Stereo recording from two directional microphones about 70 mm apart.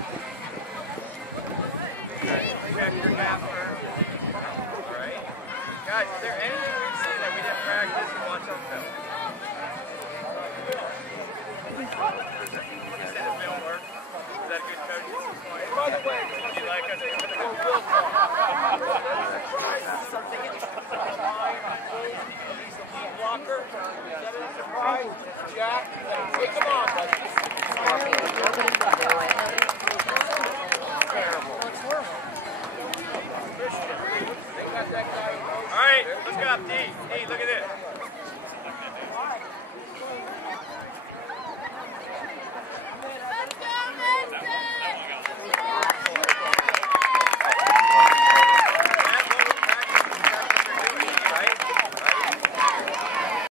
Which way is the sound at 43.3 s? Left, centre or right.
Centre.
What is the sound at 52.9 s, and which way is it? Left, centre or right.
Run, centre.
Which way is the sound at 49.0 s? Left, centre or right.
Right.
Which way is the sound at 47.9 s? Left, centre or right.
Right.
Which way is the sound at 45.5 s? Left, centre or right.
Left.